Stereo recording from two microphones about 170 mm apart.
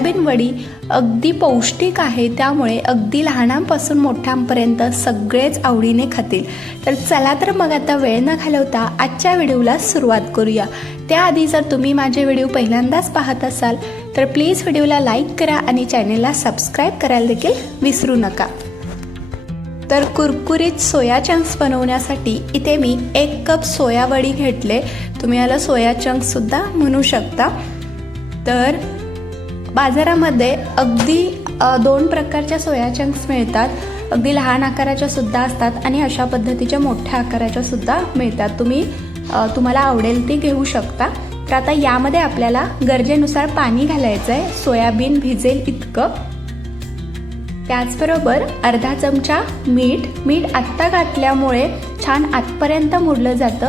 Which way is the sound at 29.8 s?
5° left (ahead or behind).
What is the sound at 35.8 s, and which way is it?
A woman's voice, centre (ahead or behind).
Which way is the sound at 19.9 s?
5° left (ahead or behind).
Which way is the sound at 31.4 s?
15° right (ahead or behind).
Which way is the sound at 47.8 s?
Centre (ahead or behind).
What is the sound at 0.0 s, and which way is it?
A woman's voice, 5° left (ahead or behind).